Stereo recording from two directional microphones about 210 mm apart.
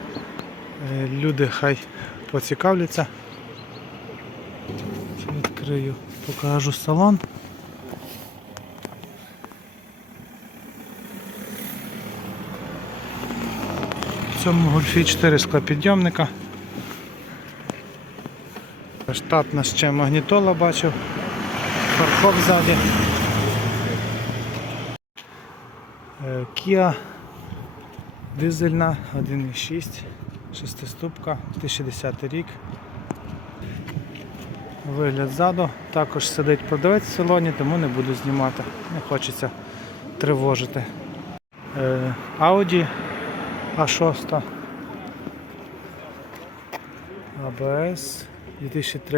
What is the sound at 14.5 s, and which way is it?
Speech, 5° left (ahead or behind).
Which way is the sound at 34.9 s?
20° left (ahead or behind).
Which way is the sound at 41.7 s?
Centre (ahead or behind).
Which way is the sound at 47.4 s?
35° left (ahead or behind).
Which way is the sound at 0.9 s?
10° left (ahead or behind).